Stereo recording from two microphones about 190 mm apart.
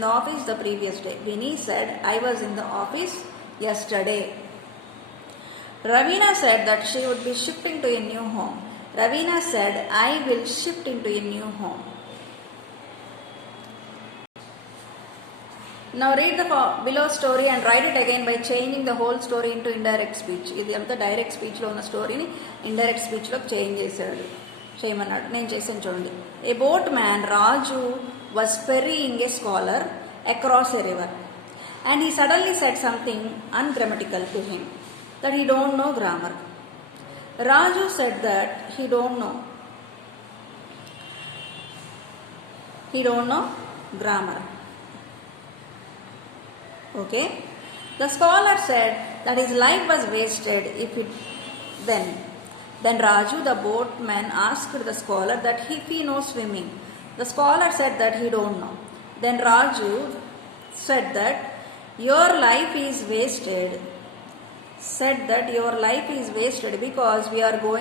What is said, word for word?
the office the previous day. Vinny said, I was in the office yesterday. Ravina said that she would be shifting to a new home. Ravina said, I will shift into a new home. Now read the below story and write it again by changing the whole story into indirect speech. Idi anta direct speech lo unna story ni indirect speech lo change chesadu. Cheyamannadu. Nenu chesanu chudandi. A boatman Raju was ferrying a scholar across a river, and he suddenly said something ungrammatical to him, that he don't know grammar. Raju said that he don't know. He don't know grammar. Okay. The scholar said that his life was wasted if it then. Then Raju, the boatman, asked the scholar that if he knows swimming. The scholar said that he don't know. Then Raju said that your life is wasted. Said that your life is wasted because we are going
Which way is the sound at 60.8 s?
25° right (ahead or behind).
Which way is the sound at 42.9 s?
25° right (ahead or behind).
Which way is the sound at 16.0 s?
25° right (ahead or behind).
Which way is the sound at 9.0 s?
25° right (ahead or behind).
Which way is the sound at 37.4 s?
25° right (ahead or behind).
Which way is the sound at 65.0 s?
30° right (ahead or behind).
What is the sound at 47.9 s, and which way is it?
A woman's voice, 25° right (ahead or behind).